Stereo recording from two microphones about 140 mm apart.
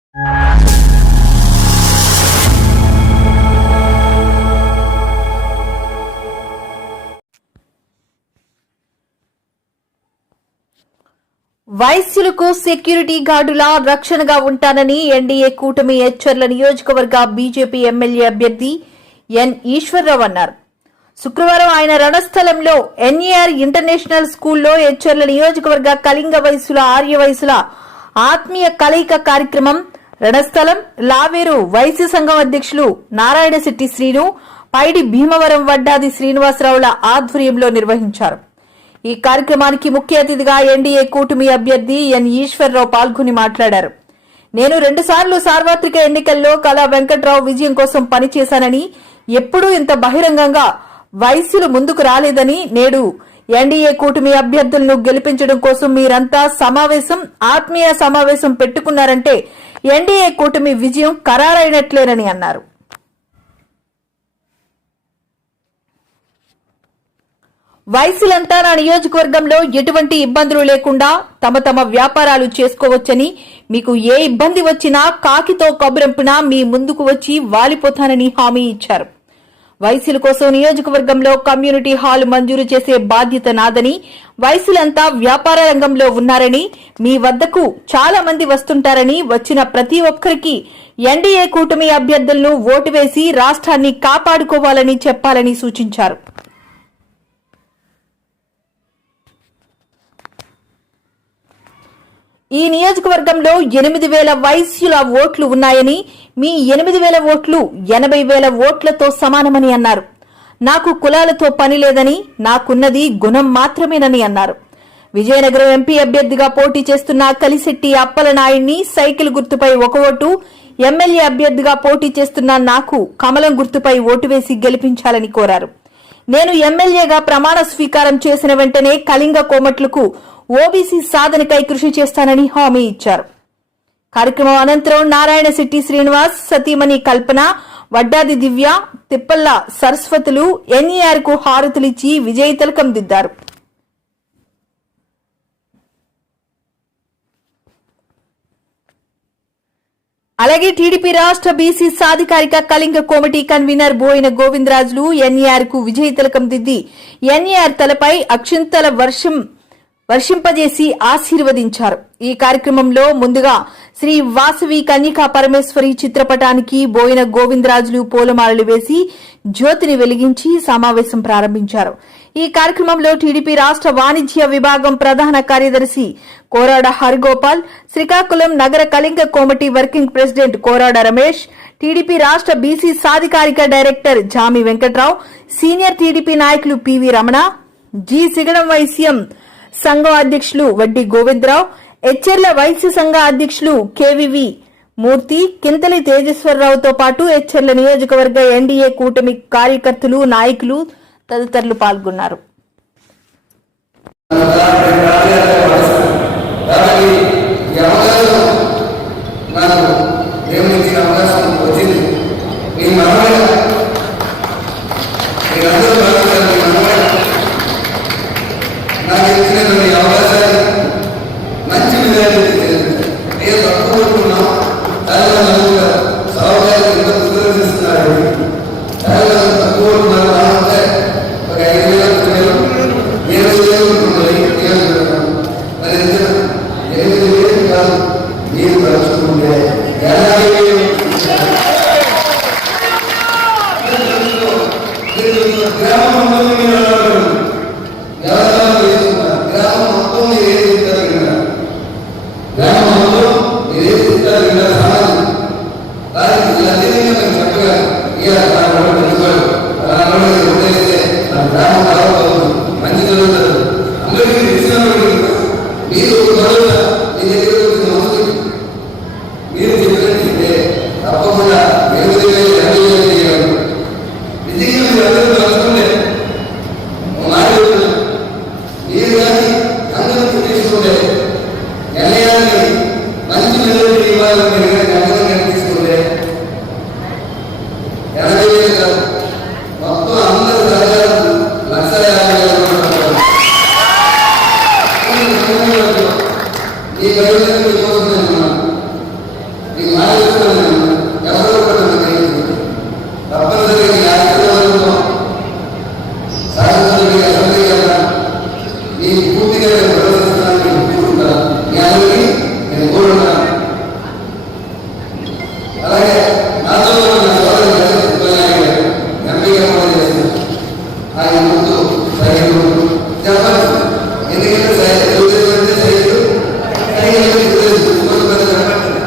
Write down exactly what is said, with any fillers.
వైశ్యులకు security గార్డులా రక్షణగా ఉంటానని NDA కూటమి ఎచ్చర్ల నియోజకవర్గ బీజేపీ ఎమ్మెల్యే అభ్యర్థి ఎన్ ఈశ్వర్రావు అన్నారు. శుక్రవారం ఆయన రణస్థలంలో ఎన్ఏఆర్ ఇంటర్నేషనల్ స్కూల్లో ఎచ్చర్ల నియోజకవర్గ కళింగ వయసుల ఆర్య వయసుల ఆత్మీయ కలయిక కార్యక్రమం రణస్థలం లావేరు వైశ్య సంఘం అధ్యక్షులు నారాయణశెట్టి శ్రీను, పైడి భీమవరం వడ్డాది శ్రీనివాసరావుల ఆధ్వర్యంలో నిర్వహించారు. ఈ కార్యక్రమానికి ముఖ్య అతిథిగా ఎన్డీఏ కూటమి అభ్యర్థి ఎన్ ఈశ్వర్రావు పాల్గొని మాట్లాడారు. నేను రెండుసార్లు సార్వత్రిక ఎన్నికల్లో కళా వెంకట్రావు విజయం కోసం పనిచేశానని, ఎప్పుడూ ఇంత బహిరంగంగా వైశ్యులు ముందుకు రాలేదని, నేడు ఎన్డీఏ కూటమి అభ్యర్థులను గెలిపించడం కోసం మీరంతా సమావేశం ఆత్మీయ సమావేశం పెట్టుకున్నారంటే ఎన్డీఏ కూటమి విజయం ఖరారైనట్లేనని అన్నారు. వైశ్యులంతా నా నియోజకవర్గంలో ఎటువంటి ఇబ్బందులు లేకుండా తమ తమ వ్యాపారాలు చేసుకోవచ్చని, మీకు ఏ ఇబ్బంది వచ్చినా కాకితో కబురంపునా మీ ముందుకు వచ్చి వాలిపోతానని హామీ ఇచ్చారు. వైశ్యుల కోసం నియోజకవర్గంలో కమ్యూనిటీ హాల్ మంజూరు చేసే బాధ్యత నాదని, వైశ్యులంతా వ్యాపార రంగంలో ఉన్నారని, మీ వద్దకు చాలా మంది వస్తుంటారని, వచ్చిన ప్రతి ఒక్కరికి ఎన్డీఏ కూటమి అభ్యర్థులను ఓటు వేసి రాష్ట్రాన్ని కాపాడుకోవాలని చెప్పాలని సూచించారు. ఈ నియోజకవర్గంలో ఎనిమిది వేల వైశ్యుల ఓట్లు ఉన్నాయని, మీ ఎనిమిది వేల ఓట్లు ఎనభై వేల ఓట్లతో సమానమని అన్నారు. నాకు కులాలతో పని లేదని, నాకున్నది గుణం మాత్రమేనని అన్నారు. విజయనగరం ఎంపీ అభ్యర్థిగా పోటీ చేస్తున్న కలిశెట్టి అప్పలనాయుడిని సైకిల్ గుర్తుపై ఒక ఓటు, ఎమ్మెల్యే అభ్యర్థిగా పోటీ చేస్తున్న నాకు కమలం గుర్తుపై ఓటు వేసి గెలిపించాలని కోరారు. నేను ఎమ్మెల్యేగా ప్రమాణ స్వీకారం చేసిన వెంటనే కళింగ కోమట్లకు ఓబీసీ సాధనకై కృషి చేస్తానని హామీ ఇచ్చారు. కార్యక్రమం అనంతరం నారాయణశెట్టి శ్రీనివాస్, సతీమణి కల్పన, వడ్డాది దివ్య, తిప్పల్ల సరస్వతులు ఎన్ఈఆర్ కు హారతులిచ్చి విజయ తిలకం దిద్దారు. అలాగే టీడీపీ రాష్ట్ర BC సాధికారిక Kalinga committee convener Boina Govindarajulu NER కు విజయ తిలకం దిద్ది ఎన్ఈఆర్ తలపై అక్షింతల వర్షం వర్షింపజేసి ఆశీర్వదించారు. ఈ కార్యక్రమంలో ముందుగా శ్రీ వాసవి కన్యకా పరమేశ్వరి చిత్రపటానికి బోయిన గోవిందరాజులు పూలమాలలు వేసి జ్యోతిని వెలిగించి సమావేశం ప్రారంభించారు. ఈ కార్యక్రమంలో టీడీపీ రాష్ట్ర వాణిజ్య విభాగం ప్రధాన కార్యదర్శి కోరాడ హరిగోపాల్, శ్రీకాకుళం నగర Kalinga committee working president Korada Ramesh, TDP రాష్ట్ర బీసీ సాధికారిక డైరెక్టర్ జామి వెంకట్రావు, సీనియర్ టీడీపీ నాయకులు పివి రమణ, జి సిగడం వైశ్యం సంఘం అధ్యక్షులు వడ్డీ గోవిందరావు, హెచ్చెర్ల వైశ్య సంఘ అధ్యక్షులు కేవీవి మూర్తి, కింతలి తేజేశ్వరరావుతో పాటు హెచ్చెర్ల నియోజకవర్గ ఎన్డీఏ కూటమి కార్యకర్తలు, నాయకులు తదితరులు పాల్గొన్నారు.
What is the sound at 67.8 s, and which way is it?
A woman's voice, 15° right (ahead or behind).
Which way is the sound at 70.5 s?
10° right (ahead or behind).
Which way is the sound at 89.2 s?
15° right (ahead or behind).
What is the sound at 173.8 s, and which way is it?
Speech, centre (ahead or behind).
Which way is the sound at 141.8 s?
Centre (ahead or behind).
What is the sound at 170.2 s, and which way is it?
Speech, centre (ahead or behind).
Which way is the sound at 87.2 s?
10° right (ahead or behind).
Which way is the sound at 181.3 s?
20° right (ahead or behind).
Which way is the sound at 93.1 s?
Centre (ahead or behind).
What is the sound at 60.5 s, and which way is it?
A woman's voice, 15° right (ahead or behind).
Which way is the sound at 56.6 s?
15° right (ahead or behind).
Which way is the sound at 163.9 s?
Centre (ahead or behind).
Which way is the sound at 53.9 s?
15° right (ahead or behind).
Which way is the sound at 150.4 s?
Centre (ahead or behind).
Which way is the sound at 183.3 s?
Centre (ahead or behind).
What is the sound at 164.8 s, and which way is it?
Speech, centre (ahead or behind).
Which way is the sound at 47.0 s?
15° right (ahead or behind).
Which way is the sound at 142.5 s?
35° right (ahead or behind).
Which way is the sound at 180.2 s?
5° left (ahead or behind).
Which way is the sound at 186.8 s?
20° right (ahead or behind).